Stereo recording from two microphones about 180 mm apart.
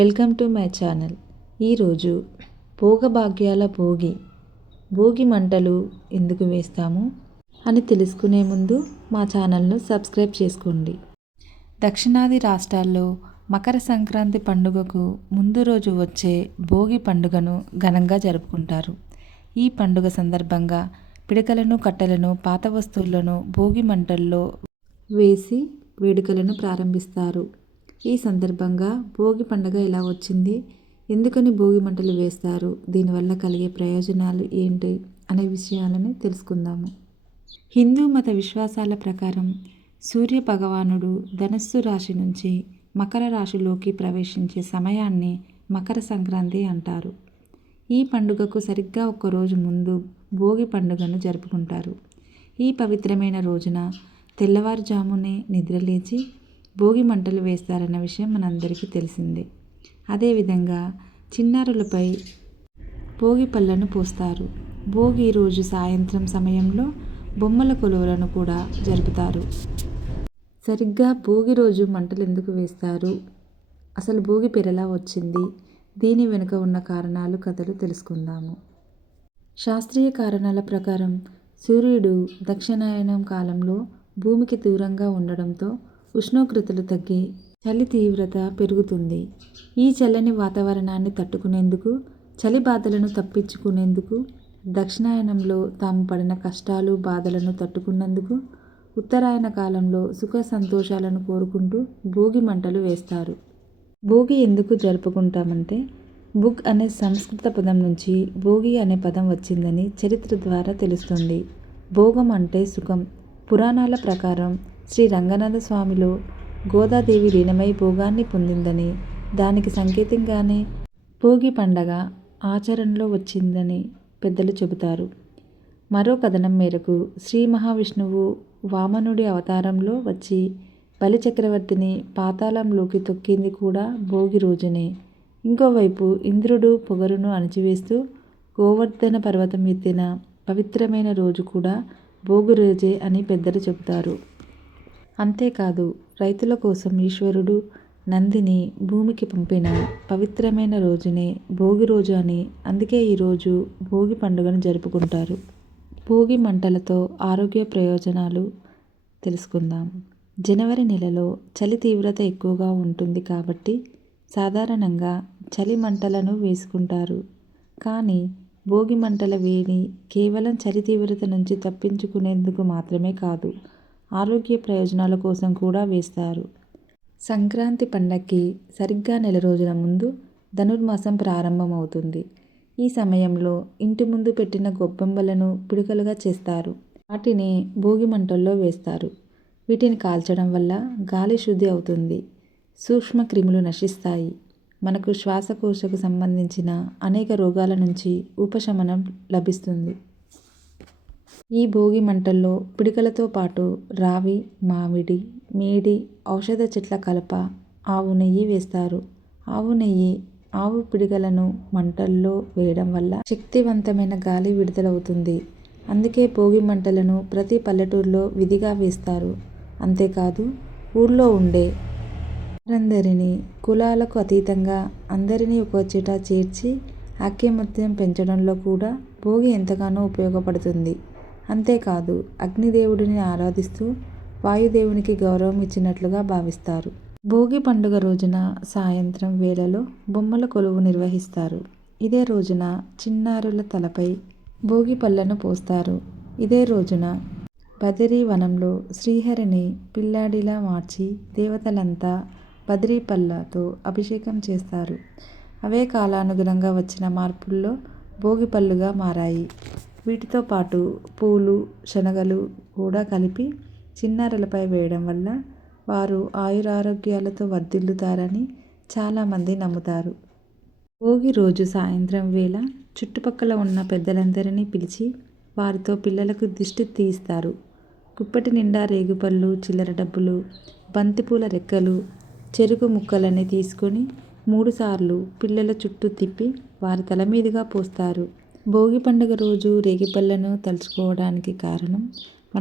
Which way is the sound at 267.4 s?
30° right (ahead or behind).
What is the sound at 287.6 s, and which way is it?
A woman's voice, 25° right (ahead or behind).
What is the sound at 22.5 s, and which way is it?
A woman's voice, 55° right (ahead or behind).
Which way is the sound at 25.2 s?
30° right (ahead or behind).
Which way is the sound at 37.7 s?
35° right (ahead or behind).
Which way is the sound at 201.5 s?
25° right (ahead or behind).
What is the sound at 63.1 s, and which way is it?
A woman's voice, 30° right (ahead or behind).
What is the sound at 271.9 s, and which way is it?
A woman's voice, 25° right (ahead or behind).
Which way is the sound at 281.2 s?
30° right (ahead or behind).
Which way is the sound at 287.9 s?
15° right (ahead or behind).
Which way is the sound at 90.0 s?
25° right (ahead or behind).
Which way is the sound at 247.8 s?
20° right (ahead or behind).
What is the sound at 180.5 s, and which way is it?
A woman's voice, 20° right (ahead or behind).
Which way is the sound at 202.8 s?
20° right (ahead or behind).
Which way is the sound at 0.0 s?
25° right (ahead or behind).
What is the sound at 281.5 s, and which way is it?
A woman's voice, 20° right (ahead or behind).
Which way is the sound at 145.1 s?
25° right (ahead or behind).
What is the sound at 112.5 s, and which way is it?
A woman's voice, 25° right (ahead or behind).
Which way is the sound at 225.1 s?
20° right (ahead or behind).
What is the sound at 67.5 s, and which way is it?
A woman's voice, 30° right (ahead or behind).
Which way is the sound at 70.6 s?
25° right (ahead or behind).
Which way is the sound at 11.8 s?
50° right (ahead or behind).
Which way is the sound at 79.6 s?
25° right (ahead or behind).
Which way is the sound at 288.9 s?
30° right (ahead or behind).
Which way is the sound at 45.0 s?
30° right (ahead or behind).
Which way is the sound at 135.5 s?
20° right (ahead or behind).